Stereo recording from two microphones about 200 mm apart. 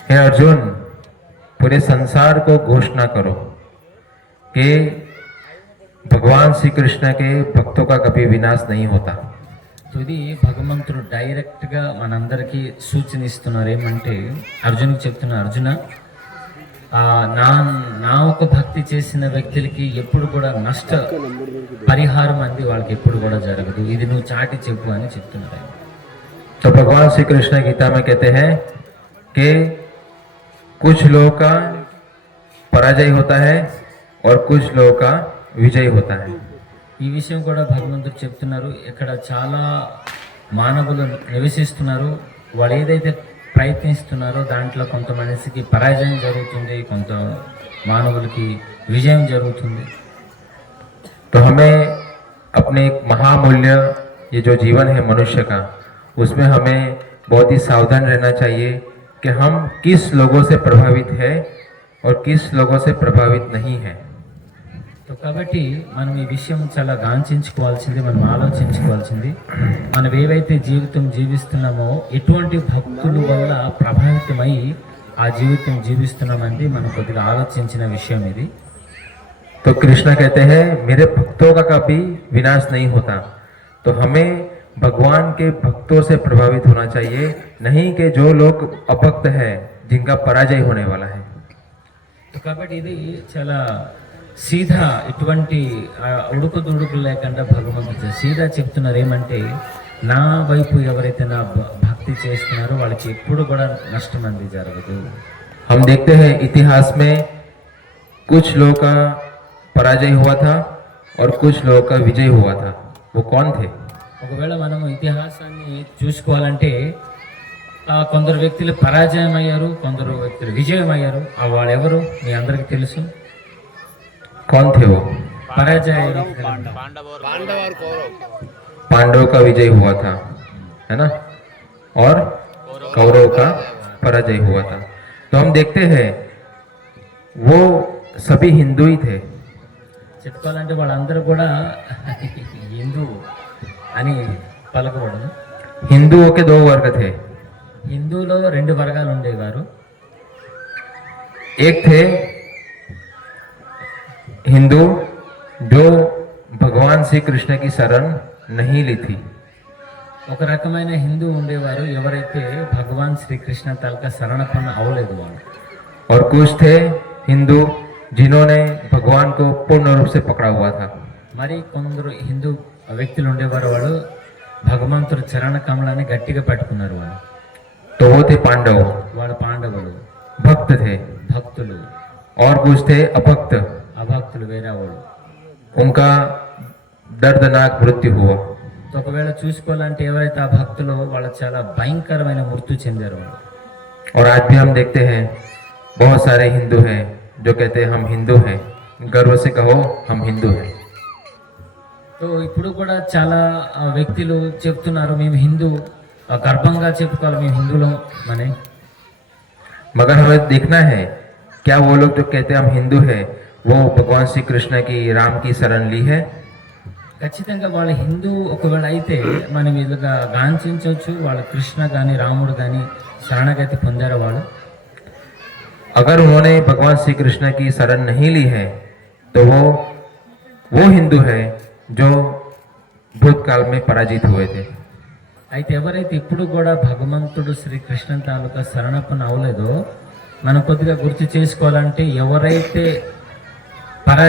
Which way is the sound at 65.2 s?
60° left (ahead or behind).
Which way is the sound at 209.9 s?
60° left (ahead or behind).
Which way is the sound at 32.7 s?
60° left (ahead or behind).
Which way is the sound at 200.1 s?
60° left (ahead or behind).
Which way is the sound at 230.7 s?
60° left (ahead or behind).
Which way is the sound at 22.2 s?
60° left (ahead or behind).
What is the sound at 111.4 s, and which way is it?
A man's voice, 60° left (ahead or behind).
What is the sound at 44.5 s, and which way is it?
A man's voice, 60° left (ahead or behind).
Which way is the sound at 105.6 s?
60° left (ahead or behind).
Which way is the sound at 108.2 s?
60° left (ahead or behind).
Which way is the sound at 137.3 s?
60° left (ahead or behind).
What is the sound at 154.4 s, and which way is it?
A man's voice, 60° left (ahead or behind).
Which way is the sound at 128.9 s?
60° left (ahead or behind).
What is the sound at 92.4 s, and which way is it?
A man's voice, 60° left (ahead or behind).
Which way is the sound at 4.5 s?
60° left (ahead or behind).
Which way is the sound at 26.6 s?
60° left (ahead or behind).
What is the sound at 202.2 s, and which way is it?
A man's voice, 60° left (ahead or behind).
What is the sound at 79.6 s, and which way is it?
A man's voice, 60° left (ahead or behind).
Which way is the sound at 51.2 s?
60° left (ahead or behind).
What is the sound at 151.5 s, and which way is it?
A man's voice, 60° left (ahead or behind).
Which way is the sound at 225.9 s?
55° left (ahead or behind).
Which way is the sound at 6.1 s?
60° left (ahead or behind).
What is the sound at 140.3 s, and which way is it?
A man's voice, 60° left (ahead or behind).